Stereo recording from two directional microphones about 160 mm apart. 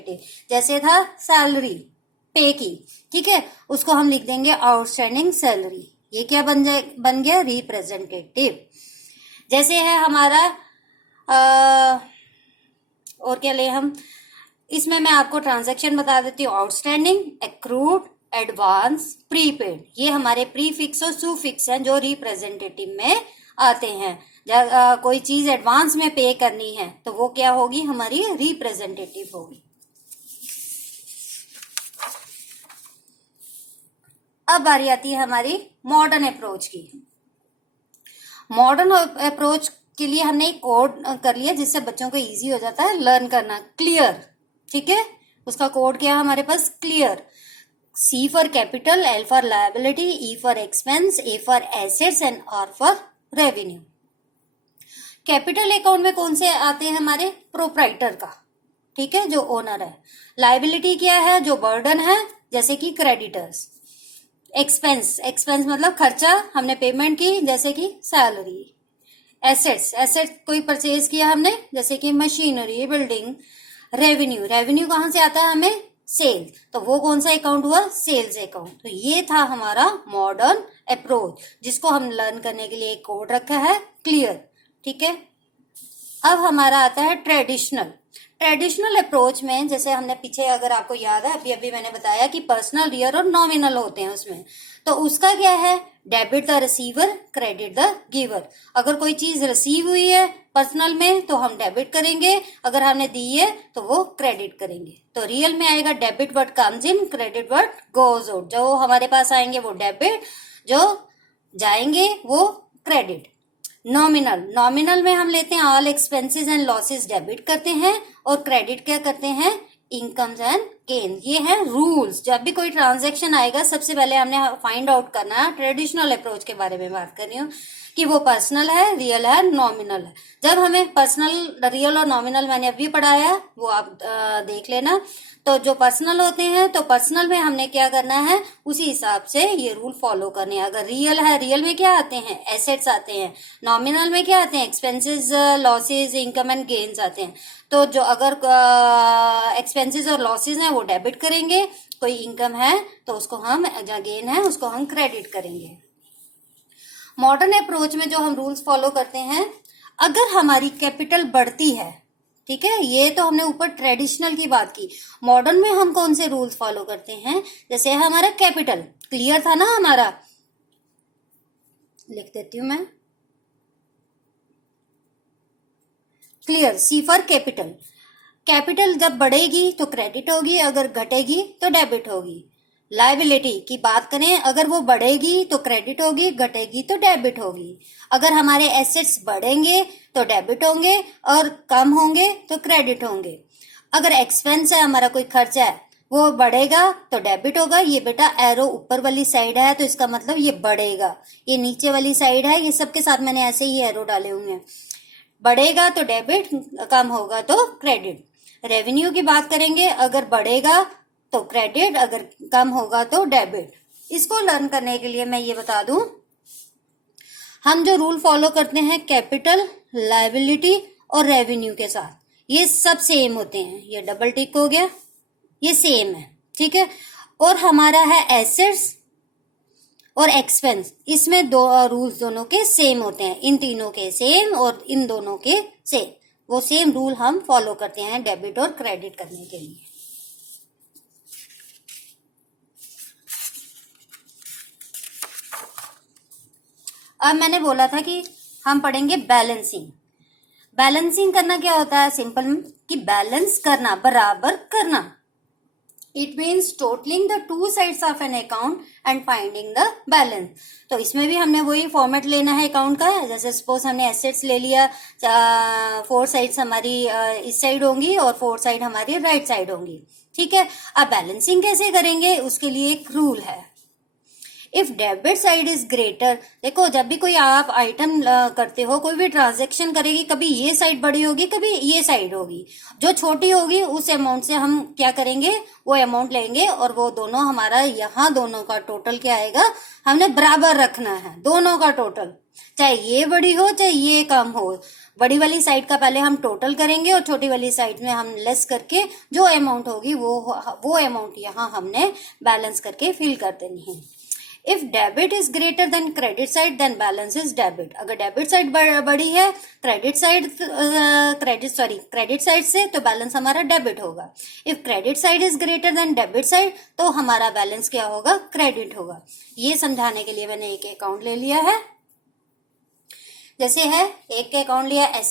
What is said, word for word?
जैसे था सैलरी पे की, ठीक है, उसको हम लिख देंगे आउटस्टैंडिंग सैलरी। ये क्या बन जाए बन गया रिप्रेजेंटेटिव। जैसे है हमारा आ, और क्या ले हम, इसमें मैं आपको ट्रांजैक्शन बता देती हूँ। आउटस्टैंडिंग, एक्रूड, एडवांस, प्रीपेड, ये हमारे प्रीफिक्स और सुफिक्स हैं जो रिप्रेजेंटेटिव में आते हैं। जब आ, कोई चीज एडवांस में पे करनी है तो वो क्या होगी, हमारी रिप्रेजेंटेटिव होगी। अब बारी आती है हमारी मॉडर्न अप्रोच की। मॉडर्न अप्रोच के लिए हमने एक कोड कर लिया जिससे बच्चों को इजी हो जाता है लर्न करना। क्लियर, ठीक है, उसका कोड क्या है हमारे पास, clear. C for capital, L for liability, E for expense, A for assets and R for revenue. Capital account में कौन से आते हैं हमारे, प्रोप्राइटर का, ठीक है, जो ओनर है। लायबिलिटी क्या है, जो बर्डन है, जैसे कि क्रेडिटर्स। एक्सपेंस, एक्सपेंस मतलब खर्चा हमने पेमेंट की, जैसे कि सैलरी। एसेट्स, एसेट कोई परचेज किया हमने, जैसे कि मशीनरी, बिल्डिंग। रेवेन्यू, रेवेन्यू कहाँ से आता है हमें, सेल, तो वो कौन सा अकाउंट हुआ, सेल्स अकाउंट। तो ये था हमारा मॉडर्न अप्रोच जिसको हम लर्न करने के लिए एक कोड रखा है, क्लियर, ठीक है। अब हमारा आता है ट्रेडिशनल। ट्रेडिशनल अप्रोच में जैसे हमने पीछे, अगर आपको याद है, अभी अभी मैंने बताया कि पर्सनल, रियल और नॉमिनल होते हैं उसमें। तो उसका क्या है, debit the receiver, credit the giver. अगर कोई चीज रिसीव हुई है पर्सनल में तो हम डेबिट करेंगे, अगर हमने दी है तो वो क्रेडिट करेंगे। तो रियल में आएगा debit what comes in, credit what goes out. जो हमारे पास आएंगे वो डेबिट, जो जाएंगे वो क्रेडिट। नॉमिनल, नॉमिनल में हम लेते हैं all expenses and losses debit करते हैं, और क्रेडिट क्या करते हैं, इनकम्स एंड गेन। ये है रूल्स। जब भी कोई ट्रांजैक्शन आएगा सबसे पहले हमने फाइंड आउट करना है, ट्रेडिशनल अप्रोच के बारे में बात कर रही हूँ, कि वो पर्सनल है, रियल है, नॉमिनल है। जब हमें पर्सनल, रियल और नॉमिनल मैंने अभी पढ़ाया, वो आप आ, देख लेना। तो जो पर्सनल होते हैं, तो पर्सनल में हमने क्या करना है, उसी हिसाब से ये रूल फॉलो करने हैं। अगर रियल है, रियल में क्या आते हैं, एसेट्स आते हैं। नॉमिनल में क्या आते हैं, expenses, losses, income and gains आते हैं। तो जो अगर एक्सपेंसेस और लॉसेज हैं वो डेबिट करेंगे, कोई इनकम है तो उसको हम, जहाँ गेन है उसको हम क्रेडिट करेंगे। मॉडर्न अप्रोच में जो हम रूल्स फॉलो करते हैं, अगर हमारी कैपिटल बढ़ती है, ठीक है, ये तो हमने ऊपर ट्रेडिशनल की बात की। मॉडर्न में हम कौन से रूल्स फॉलो करते हैं, जैसे हमारा कैपिटल क्लियर था ना, हमारा लिख देती हूं मैं, clear. C for capital. Capital जब बढ़ेगी तो क्रेडिट होगी, अगर घटेगी तो डेबिट होगी। लायबिलिटी की बात करें, अगर वो बढ़ेगी तो क्रेडिट होगी, घटेगी तो डेबिट होगी। अगर हमारे एसेट्स बढ़ेंगे तो डेबिट होंगे और कम होंगे तो क्रेडिट होंगे। अगर एक्सपेंस है, हमारा कोई खर्चा है, वो बढ़ेगा तो डेबिट होगा। ये बेटा एरो ऊपर वाली साइड है तो इसका मतलब ये बढ़ेगा, ये नीचे वाली साइड है, ये सबके साथ मैंने ऐसे ही एरो डाले हुए हैं। बढ़ेगा तो डेबिट, कम होगा तो क्रेडिट। रेवेन्यू की बात करेंगे, अगर बढ़ेगा तो क्रेडिट, अगर कम होगा तो डेबिट। इसको लर्न करने के लिए मैं ये बता दूं, हम जो रूल फॉलो करते हैं कैपिटल, लायबिलिटी और रेवेन्यू के साथ, ये सब सेम होते हैं। ये डबल टिक हो गया, ये सेम है, ठीक है। और हमारा है एसेट्स और एक्सपेंस, इसमें दो रूल्स दोनों के सेम होते हैं, इन तीनों के सेम और इन दोनों के सेम। वो सेम रूल हम फॉलो करते हैं डेबिट और क्रेडिट करने के लिए। अब मैंने बोला था कि हम पढ़ेंगे बैलेंसिंग। बैलेंसिंग करना क्या होता है? सिंपल कि बैलेंस करना, बराबर करना। It means totalling the two sides of an account and finding the balance. तो इसमें भी हमने वही फॉर्मेट लेना है अकाउंट का। जैसे सपोज हमने एसेट्स ले लिया, फोर साइड्स हमारी इस साइड होंगी और फोर साइड हमारी राइट साइड होंगी, ठीक है। अब बैलेंसिंग कैसे करेंगे, उसके लिए एक रूल है। If debit side is greater, देखो जब भी कोई आप आइटम करते हो, कोई भी ट्रांजेक्शन करेगी, कभी ये साइड बड़ी होगी, कभी ये साइड होगी। जो छोटी होगी उस अमाउंट से हम क्या करेंगे, वो अमाउंट लेंगे और वो दोनों हमारा यहाँ दोनों का टोटल क्या आएगा, हमने बराबर रखना है दोनों का टोटल, चाहे ये बड़ी हो चाहे ये कम हो। बड़ी वाली साइड का पहले हम टोटल करेंगे और छोटी वाली साइड में हम लेस करके जो अमाउंट होगी वो वो अमाउंट यहाँ हमने बैलेंस करके फिल कर देनी है। If debit is greater than credit side then balance is debit. अगर डेबिट साइड बड़ी है credit side credit sorry credit side से, तो बैलेंस हमारा डेबिट होगा। If credit side is greater than debit side, तो हमारा बैलेंस क्या होगा, क्रेडिट होगा। ये समझाने के लिए मैंने एक अकाउंट ले लिया है। जैसे है एक अकाउंट लिया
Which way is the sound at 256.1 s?
25° right (ahead or behind).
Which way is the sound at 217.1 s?
25° right (ahead or behind).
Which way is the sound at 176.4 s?
20° right (ahead or behind).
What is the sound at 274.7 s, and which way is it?
A woman's voice, 30° right (ahead or behind).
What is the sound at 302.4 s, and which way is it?
A woman's voice, 30° right (ahead or behind).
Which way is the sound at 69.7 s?
25° right (ahead or behind).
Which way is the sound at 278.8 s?
30° right (ahead or behind).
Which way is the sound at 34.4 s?
15° right (ahead or behind).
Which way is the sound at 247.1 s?
25° right (ahead or behind).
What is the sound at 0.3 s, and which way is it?
A woman's voice, 25° right (ahead or behind).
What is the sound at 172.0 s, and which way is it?
A woman's voice, 20° right (ahead or behind).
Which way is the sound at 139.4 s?
30° right (ahead or behind).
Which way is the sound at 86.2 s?
25° right (ahead or behind).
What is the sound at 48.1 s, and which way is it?
A woman's voice, 30° right (ahead or behind).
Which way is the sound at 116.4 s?
30° right (ahead or behind).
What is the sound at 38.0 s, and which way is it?
A woman's voice, 20° right (ahead or behind).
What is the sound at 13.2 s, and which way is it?
A woman's voice, 30° right (ahead or behind).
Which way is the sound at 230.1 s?
30° right (ahead or behind).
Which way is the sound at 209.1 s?
25° right (ahead or behind).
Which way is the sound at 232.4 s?
25° right (ahead or behind).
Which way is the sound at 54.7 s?
30° right (ahead or behind).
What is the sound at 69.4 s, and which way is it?
A woman's voice, 25° right (ahead or behind).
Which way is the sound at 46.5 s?
25° right (ahead or behind).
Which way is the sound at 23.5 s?
25° right (ahead or behind).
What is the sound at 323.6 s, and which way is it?
A woman's voice, 25° right (ahead or behind).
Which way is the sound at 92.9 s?
30° right (ahead or behind).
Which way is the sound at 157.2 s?
25° right (ahead or behind).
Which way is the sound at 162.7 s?
25° right (ahead or behind).